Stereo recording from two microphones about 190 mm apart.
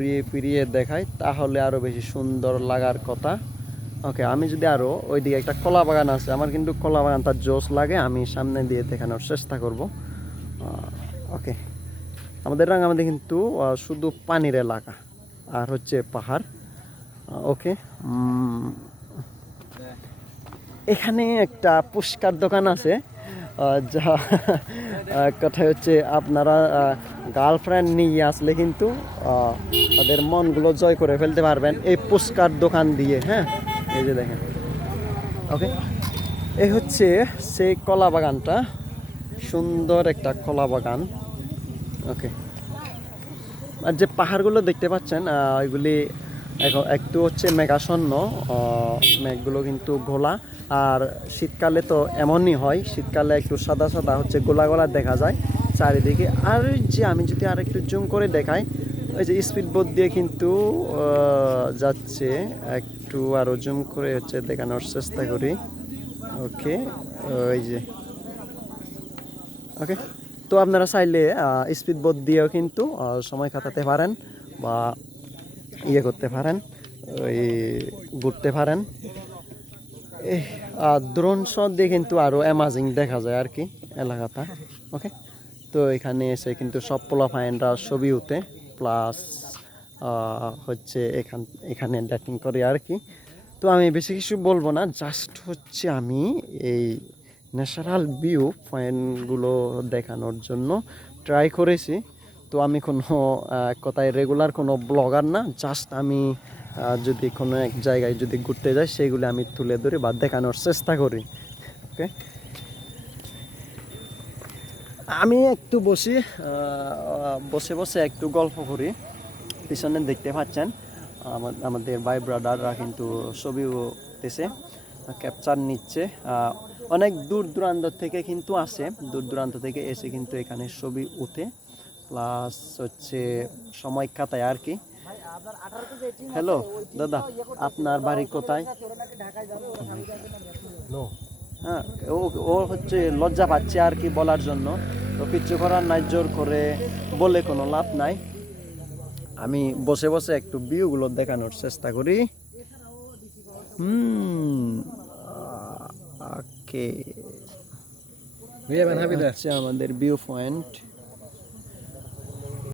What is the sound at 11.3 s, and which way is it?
Speech, 15° left (ahead or behind).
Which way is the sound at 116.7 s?
20° left (ahead or behind).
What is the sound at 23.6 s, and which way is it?
Speech, 5° left (ahead or behind).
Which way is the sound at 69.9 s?
Centre (ahead or behind).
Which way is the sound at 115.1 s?
5° left (ahead or behind).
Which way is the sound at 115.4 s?
20° left (ahead or behind).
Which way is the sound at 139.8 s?
55° right (ahead or behind).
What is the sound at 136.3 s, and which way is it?
Speech, 5° right (ahead or behind).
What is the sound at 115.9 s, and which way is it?
Speech, 60° left (ahead or behind).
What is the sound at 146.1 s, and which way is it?
Speech, 5° right (ahead or behind).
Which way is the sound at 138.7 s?
45° right (ahead or behind).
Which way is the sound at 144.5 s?
70° right (ahead or behind).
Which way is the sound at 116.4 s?
40° left (ahead or behind).